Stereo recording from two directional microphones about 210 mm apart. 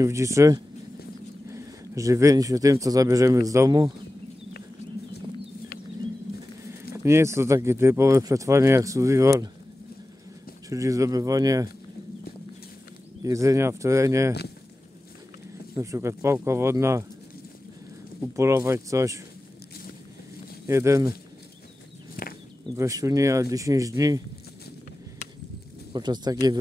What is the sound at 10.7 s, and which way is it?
Speech, 15° right (ahead or behind).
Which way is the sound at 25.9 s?
20° right (ahead or behind).